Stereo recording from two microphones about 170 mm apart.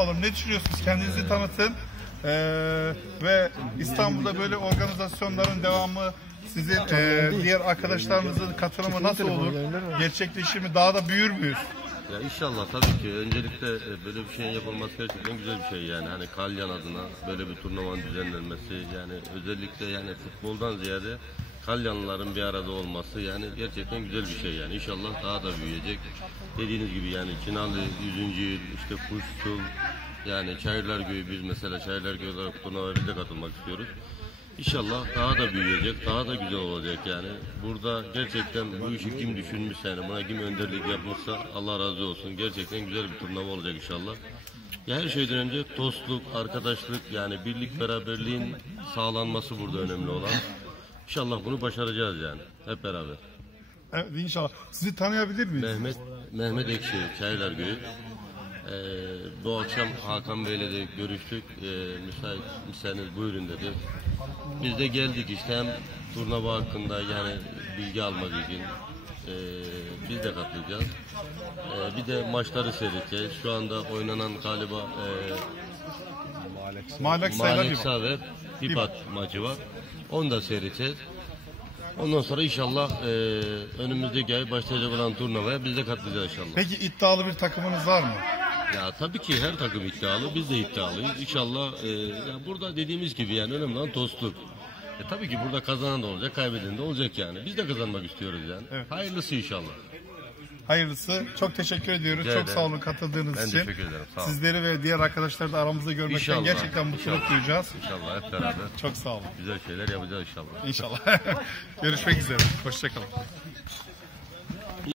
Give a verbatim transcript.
Ne düşünüyorsunuz? Kendinizi tanıtın ee, ve İstanbul'da böyle organizasyonların devamı sizin e, diğer arkadaşlarınızın katılımı nasıl olur? Gerçekleşir mi? Daha da büyür müyüz? Ya inşallah tabii ki. Öncelikle böyle bir şeyin yapılması gerçekten güzel bir şey yani. Hani Kalyan adına böyle bir turnuvanın düzenlenmesi yani özellikle yani futboldan ziyade Kalyanlıların bir arada olması yani gerçekten güzel bir şey yani. İnşallah daha da büyüyecek. Dediğiniz gibi yani Çinalı yüzüncü yıl, işte Kuşsul, yani Çayırlarköy'ü biz mesela Çayırlarköy olarak turnuvaya biz de katılmak istiyoruz. İnşallah daha da büyüyecek, daha da güzel olacak yani. Burada gerçekten bu işi kim düşünmüş yani, buna kim önderlik yapmışsa Allah razı olsun. Gerçekten güzel bir turnuva olacak inşallah. Ya her şeyden önce dostluk, arkadaşlık yani birlik beraberliğin sağlanması burada önemli olan. İnşallah bunu başaracağız yani hep beraber. Evet inşallah. Sizi tanıyabilir miyiz? Mehmet Mehmet Ekşi, Çayırlarköy. Ee, bu akşam Hakan Bey'le de görüştük. Ee, müsait misiniz buyurun dedi. Biz de geldik işte hem turnuva hakkında yani bilgi almak için ee, biz de katılacağız. Ee, bir de maçları seyredeceğiz. Şu anda oynanan galiba ee, Maleksa ve Pipat maçı var. Onu da seyredeceğiz. Ondan sonra inşallah e, önümüzdeki ay başlayacak olan turnuvaya biz de katılacağız inşallah. Peki iddialı bir takımınız var mı? Ya tabii ki her takım iddialı, biz de iddialıyız. İnşallah e, ya burada dediğimiz gibi yani önemli olan dostluk. E, tabii ki burada kazanan da olacak, kaybeden de olacak yani. Biz de kazanmak istiyoruz yani. Evet. Hayırlısı inşallah. Hayırlısı. Çok teşekkür ediyoruz. Rica Çok ederim. Sağ olun katıldığınız ben için. Ben teşekkür ederim. Sağ olun. Sizleri ve diğer arkadaşları da aramızda görmekten inşallah. Gerçekten mutluluk duyacağız. İnşallah hep beraber. Çok sağ olun. Güzel şeyler yapacağız inşallah. İnşallah. Görüşmek üzere. Hoşça kalın.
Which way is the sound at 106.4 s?
15° left (ahead or behind).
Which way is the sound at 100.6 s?
15° left (ahead or behind).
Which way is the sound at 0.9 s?
15° left (ahead or behind).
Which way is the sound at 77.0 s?
15° left (ahead or behind).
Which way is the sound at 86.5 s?
15° left (ahead or behind).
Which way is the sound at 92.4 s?
5° right (ahead or behind).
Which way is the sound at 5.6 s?
15° left (ahead or behind).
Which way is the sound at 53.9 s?
15° left (ahead or behind).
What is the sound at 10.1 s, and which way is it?
A man's voice, 15° left (ahead or behind).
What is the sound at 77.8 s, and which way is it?
A man's voice, 5° right (ahead or behind).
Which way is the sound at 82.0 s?
5° right (ahead or behind).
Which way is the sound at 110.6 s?
10° left (ahead or behind).